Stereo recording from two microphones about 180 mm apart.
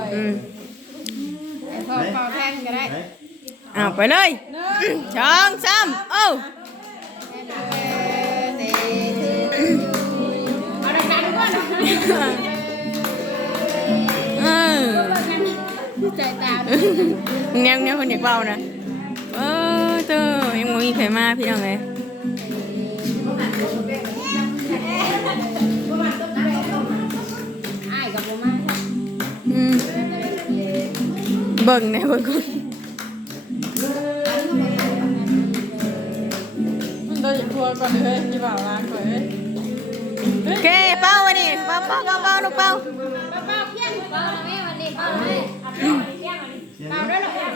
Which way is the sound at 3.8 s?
5° right (ahead or behind).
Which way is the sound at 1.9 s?
65° right (ahead or behind).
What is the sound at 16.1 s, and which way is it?
A woman's voice, 75° right (ahead or behind).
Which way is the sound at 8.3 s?
75° right (ahead or behind).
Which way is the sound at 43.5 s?
80° right.